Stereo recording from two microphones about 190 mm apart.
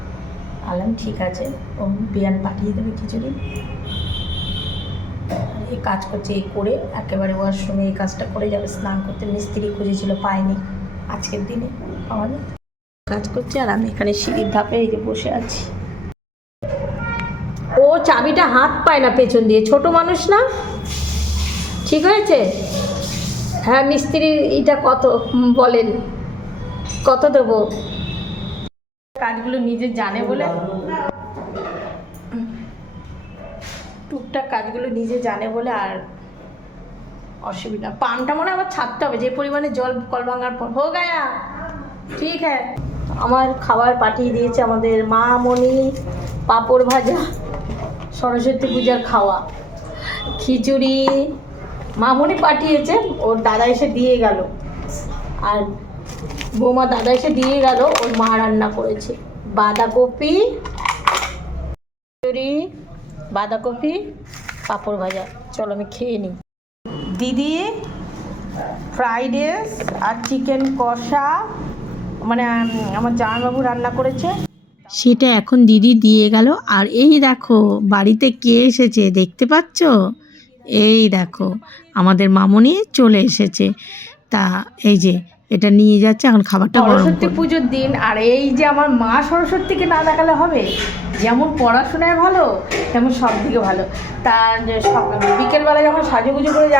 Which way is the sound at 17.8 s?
5° right (ahead or behind).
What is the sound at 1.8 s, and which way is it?
A woman's voice, 25° left (ahead or behind).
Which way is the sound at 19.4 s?
10° right (ahead or behind).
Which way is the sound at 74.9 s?
20° left (ahead or behind).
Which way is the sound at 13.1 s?
5° right (ahead or behind).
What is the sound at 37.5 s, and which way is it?
A woman's voice, centre (ahead or behind).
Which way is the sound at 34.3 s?
5° left (ahead or behind).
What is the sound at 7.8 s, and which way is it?
A woman's voice, 15° left (ahead or behind).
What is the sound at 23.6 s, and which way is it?
A woman's voice, 5° right (ahead or behind).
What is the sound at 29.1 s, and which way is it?
A woman's voice, 5° right (ahead or behind).